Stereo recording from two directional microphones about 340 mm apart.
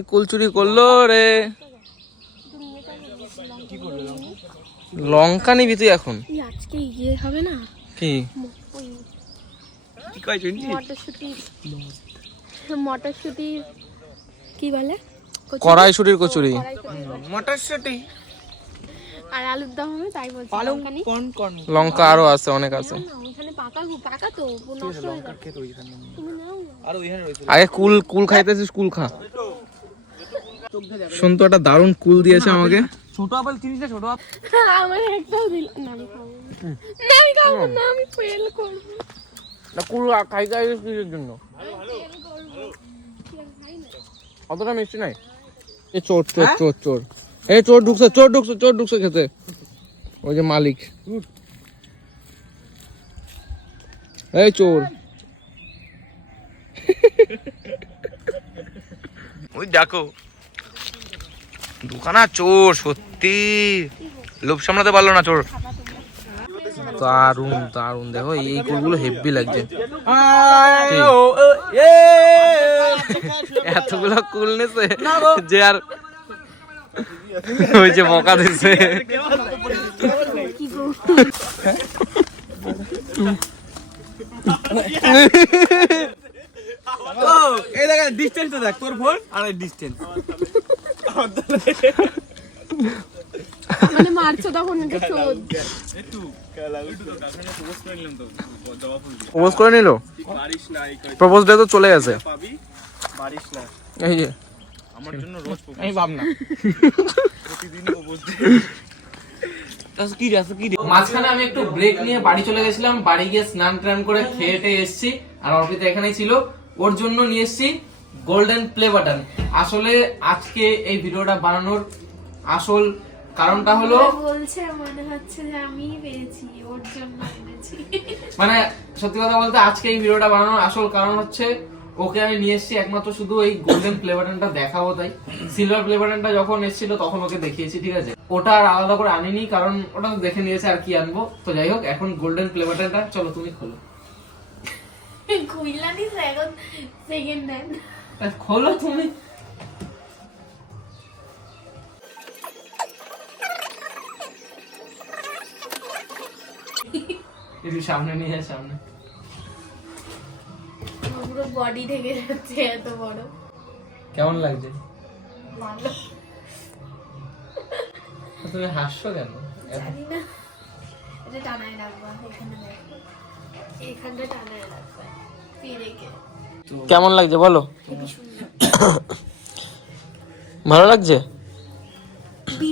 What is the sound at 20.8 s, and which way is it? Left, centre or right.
Speech, centre.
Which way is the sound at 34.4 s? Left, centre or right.
Right.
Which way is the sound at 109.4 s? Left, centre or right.
Left.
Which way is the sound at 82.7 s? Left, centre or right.
Centre.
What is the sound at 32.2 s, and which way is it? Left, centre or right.
Speech, centre.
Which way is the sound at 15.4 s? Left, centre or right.
Centre.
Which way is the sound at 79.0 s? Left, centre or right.
Left.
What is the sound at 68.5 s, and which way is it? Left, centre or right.
A man's voice, centre.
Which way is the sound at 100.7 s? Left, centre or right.
Left.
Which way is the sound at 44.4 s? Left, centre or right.
Centre.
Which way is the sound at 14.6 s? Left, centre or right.
Right.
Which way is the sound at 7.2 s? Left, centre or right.
Right.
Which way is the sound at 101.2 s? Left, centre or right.
Centre.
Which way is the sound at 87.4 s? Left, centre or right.
Centre.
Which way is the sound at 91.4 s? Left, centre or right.
Right.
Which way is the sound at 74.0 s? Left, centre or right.
Centre.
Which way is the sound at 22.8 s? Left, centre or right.
Right.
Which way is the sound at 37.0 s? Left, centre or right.
Right.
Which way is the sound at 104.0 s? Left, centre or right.
Centre.